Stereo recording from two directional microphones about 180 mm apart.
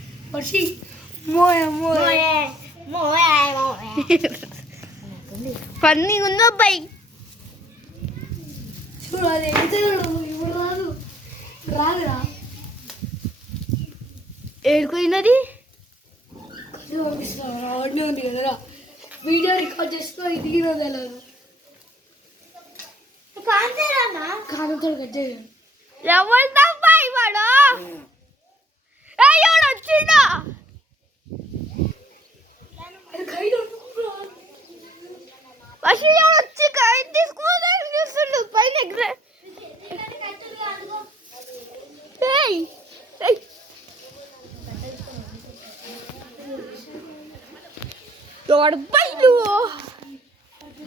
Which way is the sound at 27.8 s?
10° left (ahead or behind).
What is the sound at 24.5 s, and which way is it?
A woman's voice, 20° left (ahead or behind).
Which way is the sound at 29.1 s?
5° right (ahead or behind).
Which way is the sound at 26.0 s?
10° right (ahead or behind).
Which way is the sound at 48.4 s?
30° right (ahead or behind).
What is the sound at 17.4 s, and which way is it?
A woman's voice, 40° left (ahead or behind).